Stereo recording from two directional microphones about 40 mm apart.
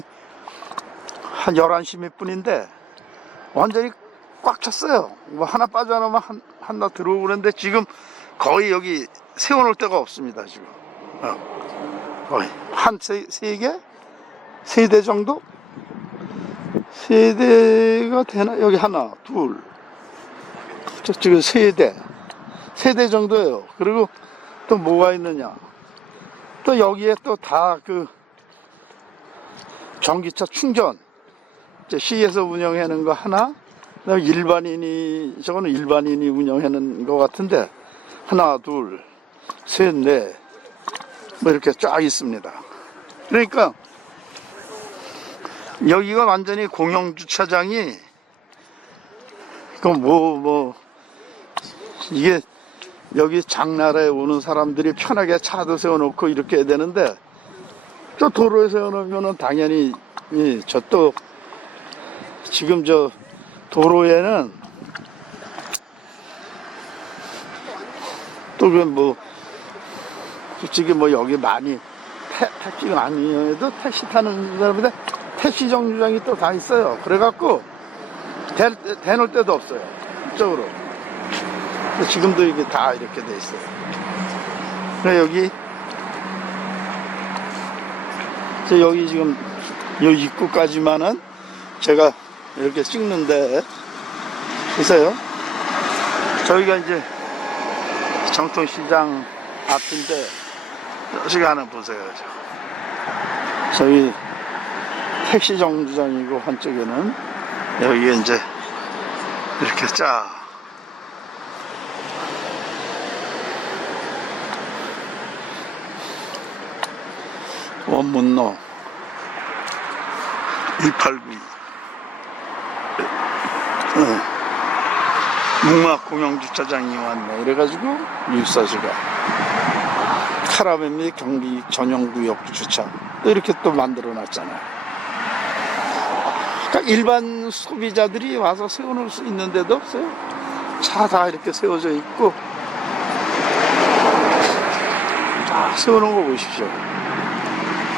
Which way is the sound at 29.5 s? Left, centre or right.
Right.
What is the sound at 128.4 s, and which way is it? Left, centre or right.
Speech, right.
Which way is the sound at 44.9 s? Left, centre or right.
Centre.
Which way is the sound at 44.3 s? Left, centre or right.
Right.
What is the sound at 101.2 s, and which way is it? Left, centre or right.
Speech, centre.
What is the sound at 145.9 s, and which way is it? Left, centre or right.
Speech, right.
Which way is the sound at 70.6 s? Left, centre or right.
Right.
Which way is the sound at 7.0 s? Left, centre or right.
Right.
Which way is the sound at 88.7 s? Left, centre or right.
Right.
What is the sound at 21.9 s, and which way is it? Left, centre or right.
A man's voice, right.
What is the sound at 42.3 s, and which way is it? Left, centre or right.
Speech, right.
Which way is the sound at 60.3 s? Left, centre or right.
Right.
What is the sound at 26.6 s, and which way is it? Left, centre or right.
Speech, right.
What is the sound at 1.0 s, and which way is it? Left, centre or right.
Speech, right.